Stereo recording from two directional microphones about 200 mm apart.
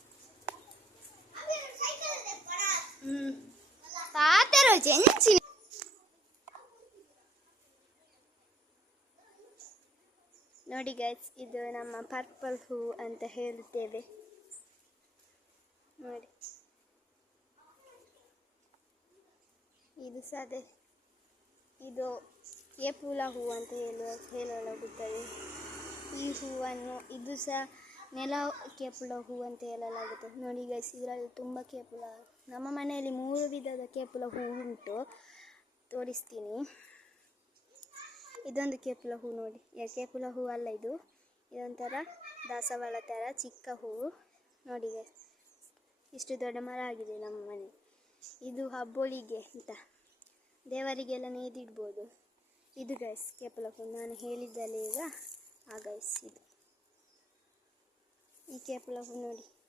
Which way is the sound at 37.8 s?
Centre (ahead or behind).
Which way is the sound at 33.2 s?
30° left (ahead or behind).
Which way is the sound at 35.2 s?
Centre (ahead or behind).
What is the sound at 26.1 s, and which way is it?
A woman's voice, 10° left (ahead or behind).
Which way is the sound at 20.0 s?
10° left (ahead or behind).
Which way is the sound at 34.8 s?
15° left (ahead or behind).